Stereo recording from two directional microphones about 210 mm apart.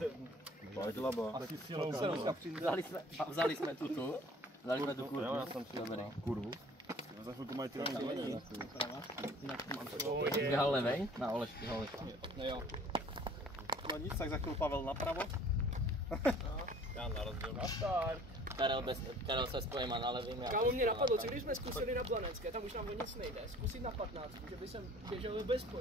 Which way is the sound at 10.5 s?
Centre (ahead or behind).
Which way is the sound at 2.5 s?
Centre (ahead or behind).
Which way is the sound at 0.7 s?
10° left (ahead or behind).